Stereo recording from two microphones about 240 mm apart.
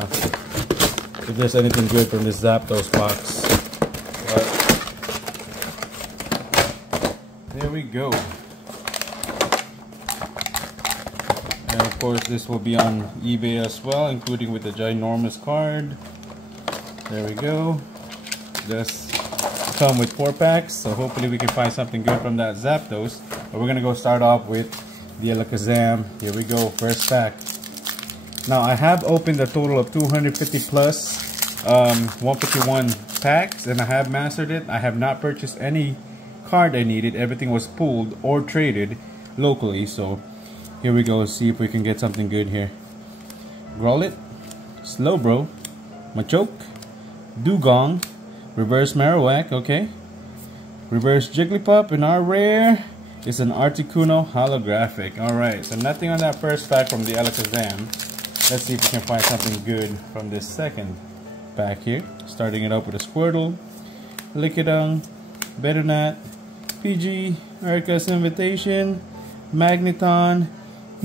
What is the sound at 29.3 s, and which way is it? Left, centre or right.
Speech, centre.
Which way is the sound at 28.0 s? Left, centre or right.
Centre.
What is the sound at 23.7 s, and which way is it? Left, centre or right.
Speech, centre.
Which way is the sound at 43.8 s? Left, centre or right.
Right.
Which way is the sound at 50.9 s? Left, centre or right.
Right.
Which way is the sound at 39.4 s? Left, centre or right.
Right.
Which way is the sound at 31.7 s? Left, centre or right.
Centre.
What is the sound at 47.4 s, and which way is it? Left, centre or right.
Speech, right.